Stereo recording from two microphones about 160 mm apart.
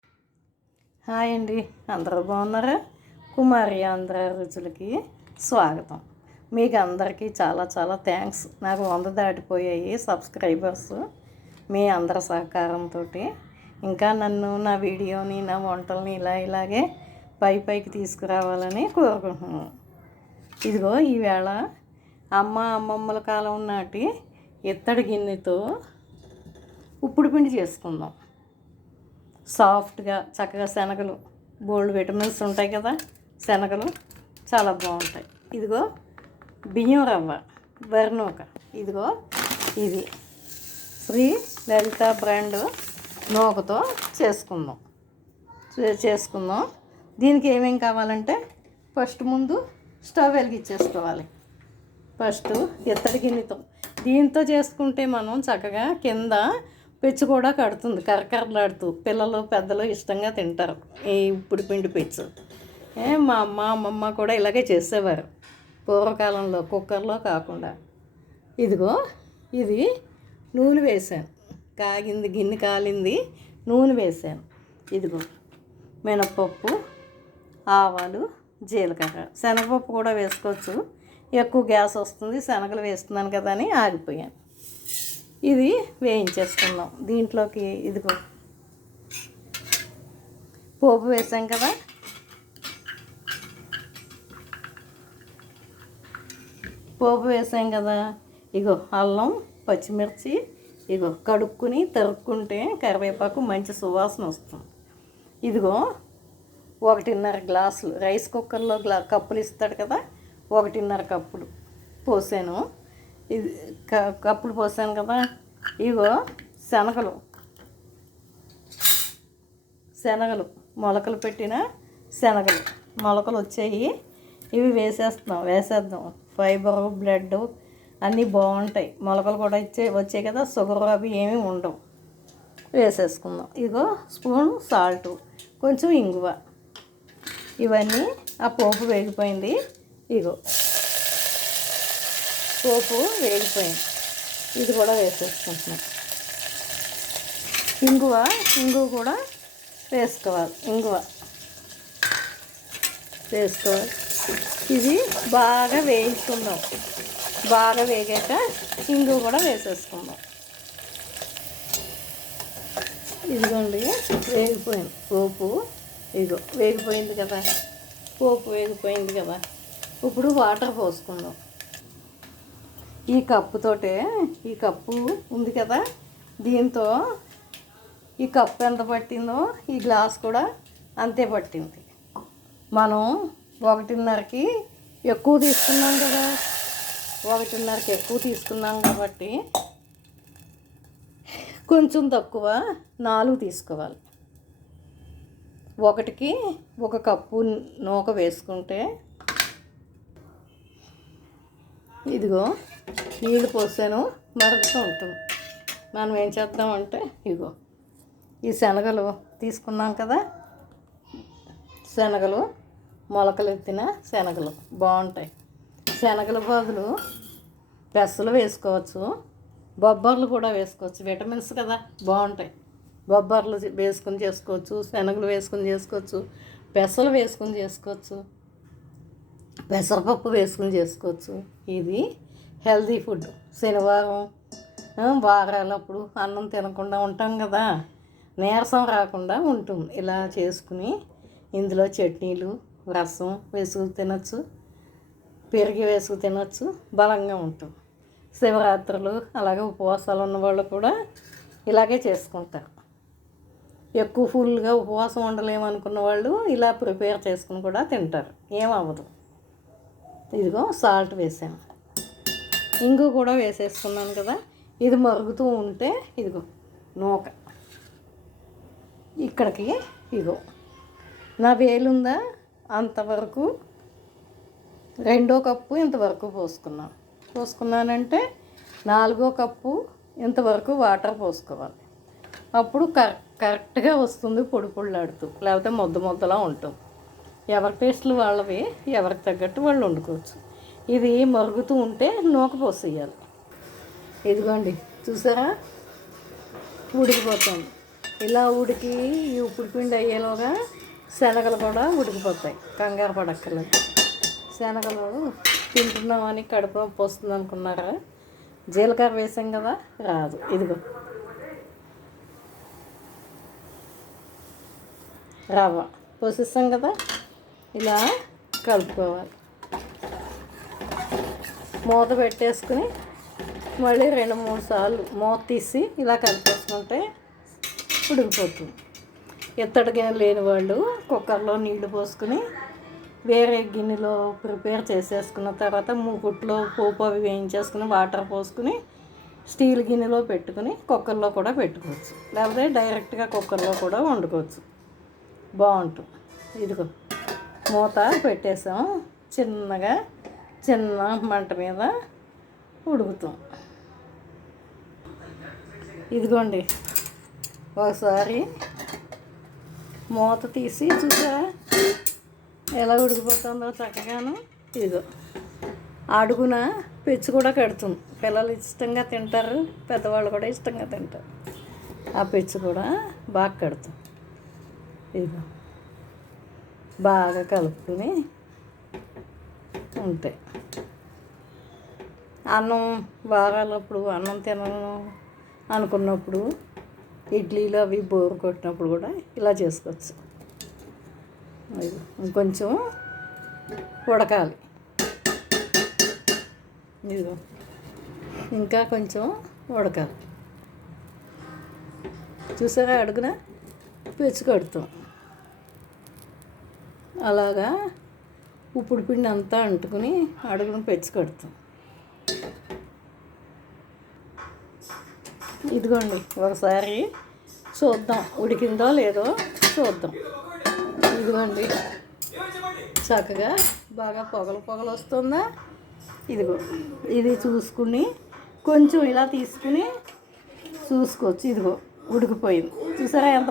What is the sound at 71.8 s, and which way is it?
Speech, 35° left (ahead or behind).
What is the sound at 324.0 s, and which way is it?
A woman's voice, 15° left (ahead or behind).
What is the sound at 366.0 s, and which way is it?
A woman's voice, 10° left (ahead or behind).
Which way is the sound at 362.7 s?
20° left (ahead or behind).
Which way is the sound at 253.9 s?
15° left (ahead or behind).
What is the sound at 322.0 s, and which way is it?
A woman's voice, 15° left (ahead or behind).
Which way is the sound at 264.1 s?
30° left (ahead or behind).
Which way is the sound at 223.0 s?
15° left (ahead or behind).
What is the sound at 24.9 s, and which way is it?
Speech, 10° left (ahead or behind).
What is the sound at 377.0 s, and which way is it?
Speech, 20° left (ahead or behind).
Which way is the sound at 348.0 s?
15° left (ahead or behind).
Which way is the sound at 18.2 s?
5° right (ahead or behind).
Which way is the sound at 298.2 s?
15° left (ahead or behind).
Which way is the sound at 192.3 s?
15° left (ahead or behind).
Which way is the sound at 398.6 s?
40° left (ahead or behind).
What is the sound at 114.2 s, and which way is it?
Speech, 5° right (ahead or behind).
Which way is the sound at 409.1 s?
35° left (ahead or behind).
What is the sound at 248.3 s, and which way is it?
A woman's voice, 10° left (ahead or behind).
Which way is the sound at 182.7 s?
15° left (ahead or behind).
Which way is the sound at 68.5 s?
25° left (ahead or behind).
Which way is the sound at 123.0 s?
Centre (ahead or behind).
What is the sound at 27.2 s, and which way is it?
A woman's voice, centre (ahead or behind).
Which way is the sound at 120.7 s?
10° right (ahead or behind).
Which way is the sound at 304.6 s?
20° left (ahead or behind).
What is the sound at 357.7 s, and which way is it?
Speech, 20° left (ahead or behind).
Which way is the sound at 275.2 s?
15° left (ahead or behind).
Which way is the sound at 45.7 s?
10° left (ahead or behind).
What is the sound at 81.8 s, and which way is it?
Speech, 15° left (ahead or behind).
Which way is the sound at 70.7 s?
50° left (ahead or behind).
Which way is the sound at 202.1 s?
15° left (ahead or behind).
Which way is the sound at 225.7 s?
15° left (ahead or behind).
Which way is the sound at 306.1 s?
30° left (ahead or behind).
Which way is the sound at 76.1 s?
10° left (ahead or behind).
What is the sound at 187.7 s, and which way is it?
Speech, 25° left (ahead or behind).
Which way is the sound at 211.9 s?
20° left (ahead or behind).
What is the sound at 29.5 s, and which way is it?
A woman's voice, centre (ahead or behind).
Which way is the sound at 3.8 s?
10° left (ahead or behind).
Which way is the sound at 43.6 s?
Centre (ahead or behind).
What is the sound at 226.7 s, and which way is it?
A woman's voice, 40° left (ahead or behind).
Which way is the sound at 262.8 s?
25° left (ahead or behind).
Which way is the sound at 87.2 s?
10° left (ahead or behind).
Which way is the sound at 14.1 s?
5° left (ahead or behind).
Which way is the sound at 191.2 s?
45° left (ahead or behind).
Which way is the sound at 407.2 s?
25° left (ahead or behind).